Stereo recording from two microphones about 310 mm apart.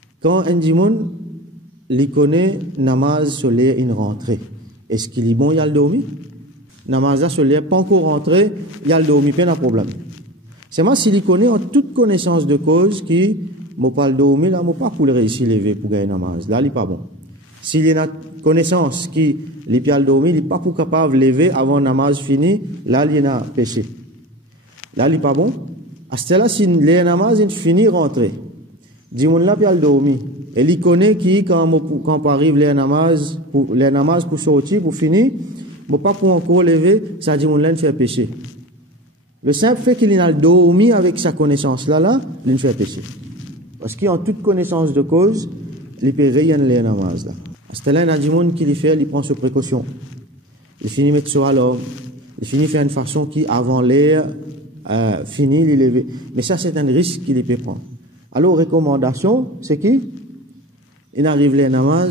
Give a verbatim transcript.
Quand un dimanche, il connaît namaz solaire une rentrée. Est-ce qu'il est bon, il y a le dormi? Namaz solaire pas encore rentré, il y a le dormi, pas de problème. C'est moi s'il connaît en toute connaissance de cause qui moi pas le dormi là, moi pas pour réussir lever pour gagner namaz. Là, il est pas bon. S'il y a une connaissance qui les pieds le dormi, il est pas pour capable de lever avant namaz fini, là il y a péché. Là il est pas bon. À ce là si le namaz il fini rentrer. Dis-moi là pieds le dormi. Et il connaît qui quand quand arrive le namaz pour le namaz pour sortir pour finir, moi pas pour encore lever, ça dit mon là fait péché. Le simple fait qu'il a dormi avec sa connaissance là là, il fait péché. Parce qu'en toute connaissance de cause, il peut veiller le namaz là. C'est là un adimoun qui lui fait, il prend ses précautions. Il finit mettre sur l'homme, il finit faire une façon qui avant l'air euh, finit il lever. Mais ça c'est un risque qu'il peut prendre. Alors recommandation, c'est qui? Il arrive le namaz.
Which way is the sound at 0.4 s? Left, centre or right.
Centre.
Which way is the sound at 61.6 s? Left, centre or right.
Right.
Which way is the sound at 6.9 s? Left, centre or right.
Right.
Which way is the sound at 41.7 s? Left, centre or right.
Centre.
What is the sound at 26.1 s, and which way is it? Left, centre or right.
A man's voice, centre.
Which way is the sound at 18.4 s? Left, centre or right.
Right.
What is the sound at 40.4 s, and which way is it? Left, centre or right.
A man's voice, right.